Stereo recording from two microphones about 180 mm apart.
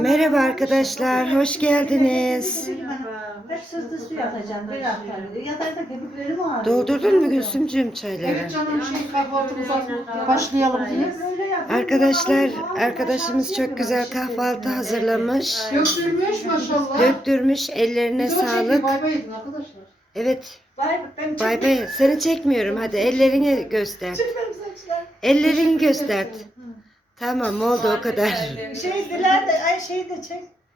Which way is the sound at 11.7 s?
Centre (ahead or behind).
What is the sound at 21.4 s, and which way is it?
A woman's voice, centre (ahead or behind).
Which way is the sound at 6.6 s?
Centre (ahead or behind).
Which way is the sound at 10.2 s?
15° right (ahead or behind).